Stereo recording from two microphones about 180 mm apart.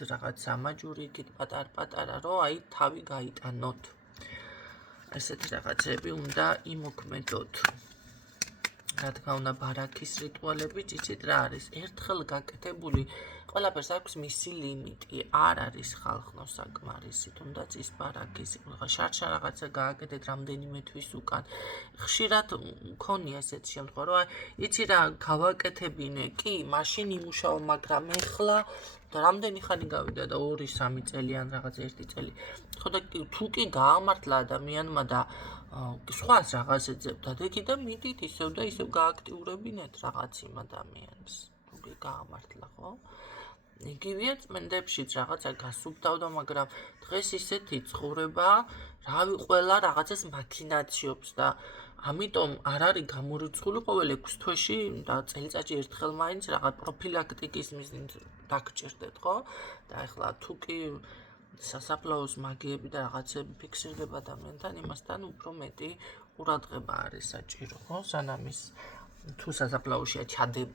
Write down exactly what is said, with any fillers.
რაღაც სამაჯური იქით პატარ-პატარა, რომ აი თავი გაიტანოთ. ესეთი რაღაცები უნდა იმოქმედოთ. რადგან უნდა ბარაქის რიტუალები იცით რა არის? ერთხელ გაკეთებული ყველაფერს აქვს მისი ლიმიტი. არ არის ხალხო საკმარისი, თუნდაც ის ბარაქის. შარშა რაღაცა გააკეთეთ რამდენიმე თვის უკან. ხშირად მქონია ესეთი შემთხვევა, რომ იცი რა გავაკეთებინე, კი, მაშინ იმუშავა, მაგრამ ეხლა რამდენი ხანი გავიდა და ორი სამი წელი ან რაღაც ერთი წელი. ხო და თუ კი გაამართლა ადამიანმა და სხვას რაღაც ეძებდა და კიდე მიდით ისევ და ისევ გააქტიურებინეთ რაღაც იმ ადამიანს. თუ კი გაამართლა, ხო? იგივეა წმენდებშიც რაღაცა გასუფთავდა, მაგრამ დღეს ისეთი ცხოვრება, რავი, ყველა რაღაცას მაქინაციობს და ამიტომ არ არის გამორიცხული ყოველ ექვს თვეში და წელიწადში ერთხელ მაინც რაღაც პროფილაქტიკის მიზნით დაგჭირდეთ, ხო? და ახლა თუ კი სასაფლაოს მაგიები და რაღაცები ფიქსირდება ადამიანთან, იმასთან უფრო მეტი ყურადღება არის საჭირო, ხო? სანამ ის თუ სასაფლაოშია ჩადებული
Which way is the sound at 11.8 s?
25° left (ahead or behind).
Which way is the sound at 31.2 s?
25° left (ahead or behind).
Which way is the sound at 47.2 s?
25° left (ahead or behind).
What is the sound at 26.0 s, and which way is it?
Speech, 25° left (ahead or behind).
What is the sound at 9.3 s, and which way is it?
Speech, 25° left (ahead or behind).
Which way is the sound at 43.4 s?
25° left (ahead or behind).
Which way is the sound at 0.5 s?
25° left (ahead or behind).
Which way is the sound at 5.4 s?
Centre (ahead or behind).